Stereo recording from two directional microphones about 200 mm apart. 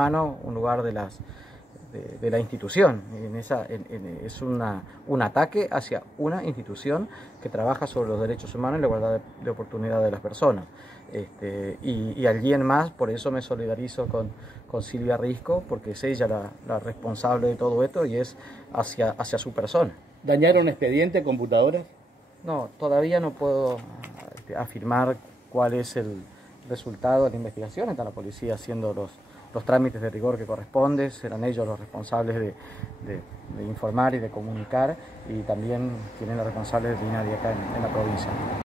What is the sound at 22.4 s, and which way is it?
Speech, centre (ahead or behind).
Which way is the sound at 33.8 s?
Centre (ahead or behind).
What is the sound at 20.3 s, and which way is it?
Speech, 60° right (ahead or behind).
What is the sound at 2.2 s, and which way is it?
Speech, 5° left (ahead or behind).